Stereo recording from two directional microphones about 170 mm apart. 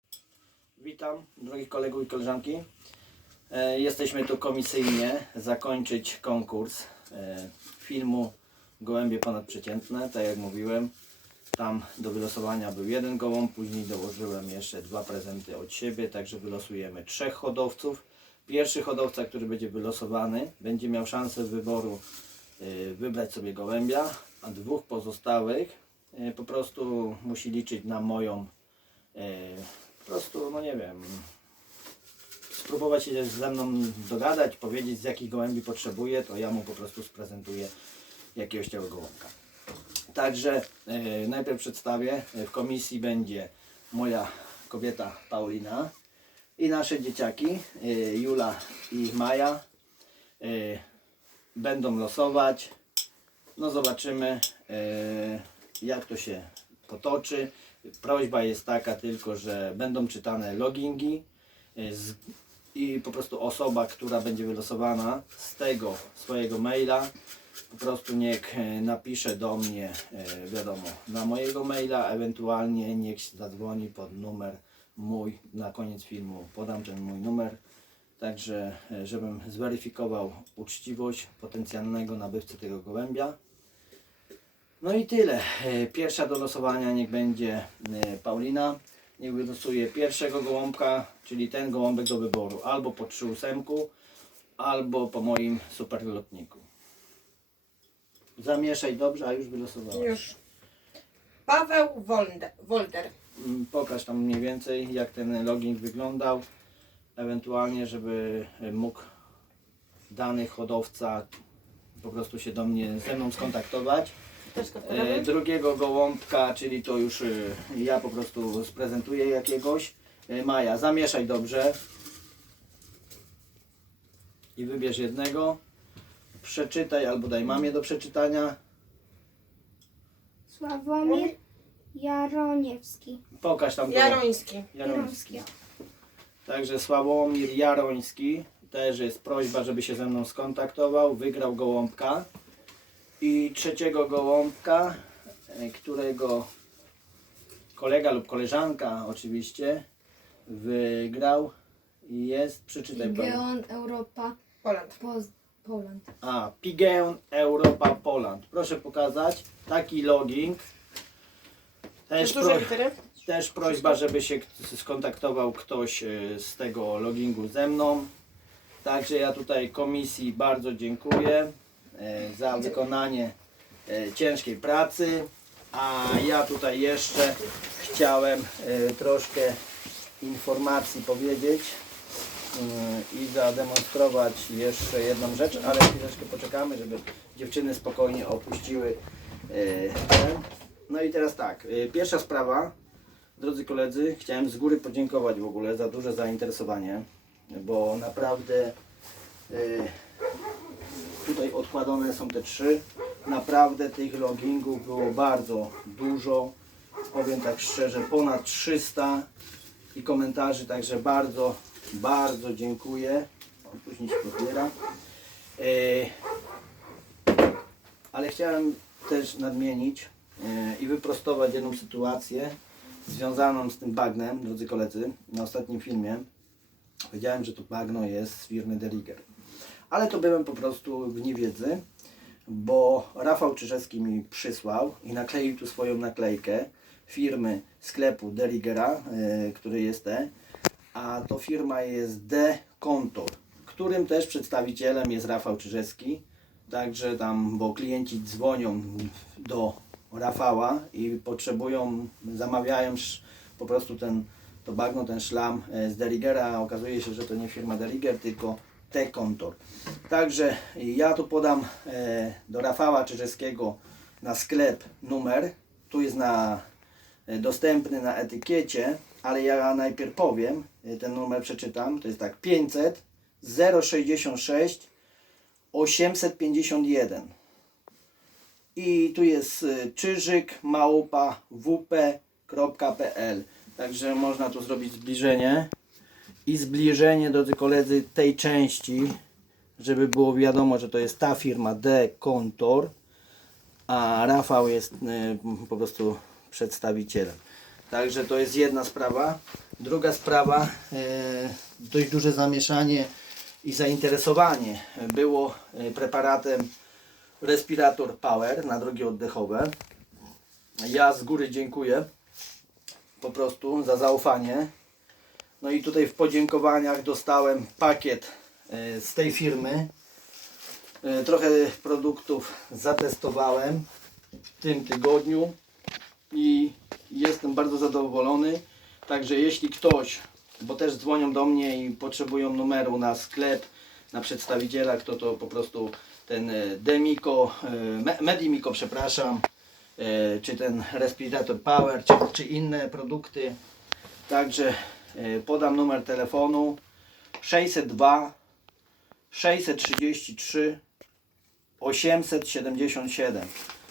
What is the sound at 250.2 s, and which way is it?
Speech, centre (ahead or behind).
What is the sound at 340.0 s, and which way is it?
Speech, 5° left (ahead or behind).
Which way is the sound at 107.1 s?
5° left (ahead or behind).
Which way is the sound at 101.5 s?
15° right (ahead or behind).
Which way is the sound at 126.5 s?
5° left (ahead or behind).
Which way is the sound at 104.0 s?
5° left (ahead or behind).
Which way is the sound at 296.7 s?
20° left (ahead or behind).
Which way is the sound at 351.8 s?
10° left (ahead or behind).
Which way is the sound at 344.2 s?
5° left (ahead or behind).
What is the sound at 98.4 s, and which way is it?
Speech, 5° left (ahead or behind).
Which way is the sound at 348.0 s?
5° left (ahead or behind).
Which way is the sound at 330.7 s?
Centre (ahead or behind).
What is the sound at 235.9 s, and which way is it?
Speech, centre (ahead or behind).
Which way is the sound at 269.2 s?
5° right (ahead or behind).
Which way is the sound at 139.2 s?
5° left (ahead or behind).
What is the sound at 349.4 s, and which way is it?
Speech, 10° left (ahead or behind).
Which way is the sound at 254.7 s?
Centre (ahead or behind).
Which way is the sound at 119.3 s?
Centre (ahead or behind).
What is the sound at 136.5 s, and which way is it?
Speech, centre (ahead or behind).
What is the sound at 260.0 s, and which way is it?
Speech, centre (ahead or behind).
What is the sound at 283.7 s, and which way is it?
Speech, centre (ahead or behind).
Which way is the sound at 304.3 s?
Centre (ahead or behind).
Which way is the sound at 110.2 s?
5° left (ahead or behind).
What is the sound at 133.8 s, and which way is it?
Speech, 15° right (ahead or behind).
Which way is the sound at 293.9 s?
20° left (ahead or behind).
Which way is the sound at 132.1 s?
Centre (ahead or behind).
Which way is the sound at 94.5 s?
10° left (ahead or behind).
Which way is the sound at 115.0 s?
10° left (ahead or behind).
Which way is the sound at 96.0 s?
10° left (ahead or behind).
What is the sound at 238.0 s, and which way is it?
Speech, centre (ahead or behind).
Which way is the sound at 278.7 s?
Centre (ahead or behind).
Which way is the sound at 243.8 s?
Centre (ahead or behind).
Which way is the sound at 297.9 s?
Centre (ahead or behind).